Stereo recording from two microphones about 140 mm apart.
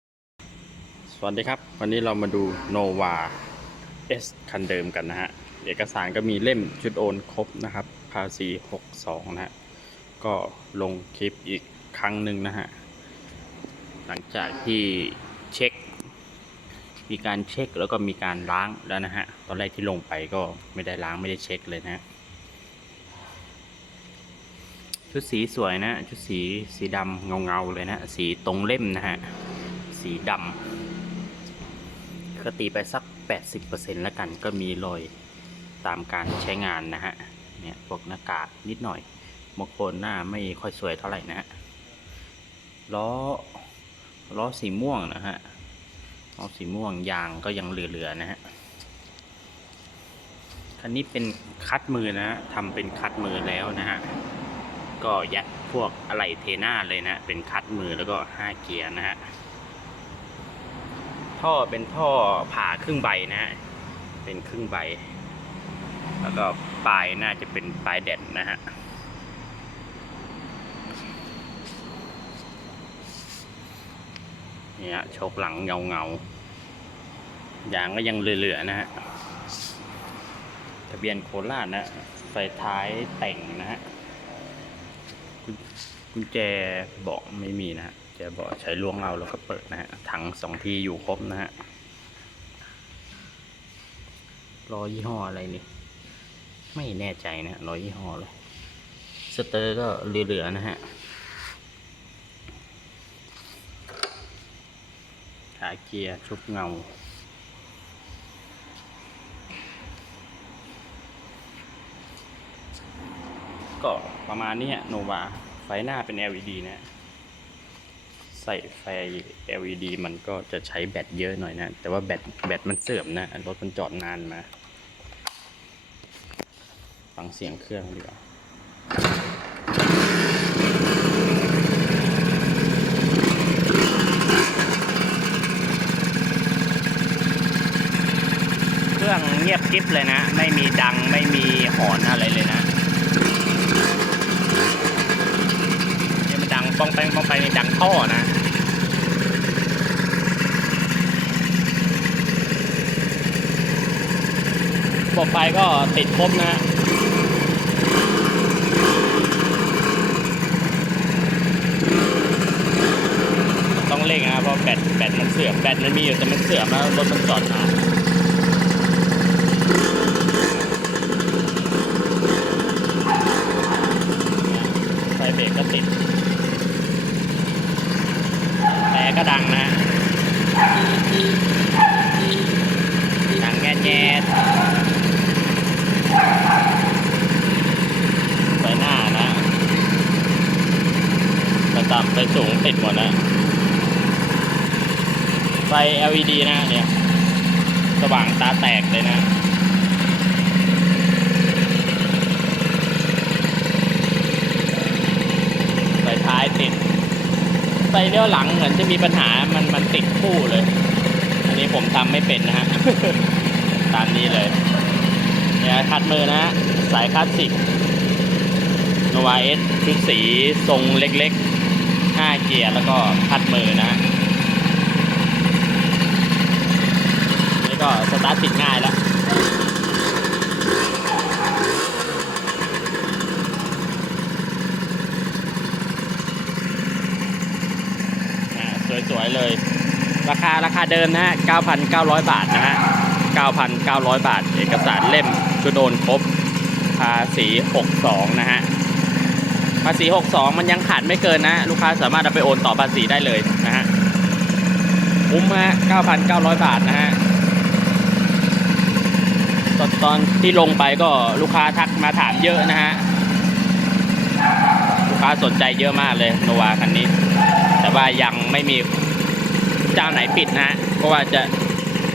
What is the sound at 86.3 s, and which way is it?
Speech, centre (ahead or behind).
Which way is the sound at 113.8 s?
Centre (ahead or behind).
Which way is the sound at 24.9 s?
5° left (ahead or behind).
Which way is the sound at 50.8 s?
Centre (ahead or behind).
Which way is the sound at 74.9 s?
Centre (ahead or behind).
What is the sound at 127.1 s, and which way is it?
Speech, 10° left (ahead or behind).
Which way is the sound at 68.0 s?
5° left (ahead or behind).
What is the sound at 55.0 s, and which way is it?
Speech, 5° right (ahead or behind).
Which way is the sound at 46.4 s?
10° left (ahead or behind).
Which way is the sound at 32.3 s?
15° left (ahead or behind).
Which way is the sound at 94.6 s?
10° left (ahead or behind).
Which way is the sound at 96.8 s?
Centre (ahead or behind).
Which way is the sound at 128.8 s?
Centre (ahead or behind).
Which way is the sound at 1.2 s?
Centre (ahead or behind).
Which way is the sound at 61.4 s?
10° right (ahead or behind).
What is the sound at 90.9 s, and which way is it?
Speech, centre (ahead or behind).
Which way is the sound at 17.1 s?
Centre (ahead or behind).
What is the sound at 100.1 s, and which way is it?
Speech, 5° left (ahead or behind).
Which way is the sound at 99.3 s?
5° left (ahead or behind).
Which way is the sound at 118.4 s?
Centre (ahead or behind).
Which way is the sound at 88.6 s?
5° left (ahead or behind).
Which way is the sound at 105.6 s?
Centre (ahead or behind).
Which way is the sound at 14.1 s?
Centre (ahead or behind).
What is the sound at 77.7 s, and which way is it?
Speech, 5° left (ahead or behind).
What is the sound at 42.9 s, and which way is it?
Speech, 5° left (ahead or behind).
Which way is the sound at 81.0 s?
Centre (ahead or behind).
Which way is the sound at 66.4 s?
Centre (ahead or behind).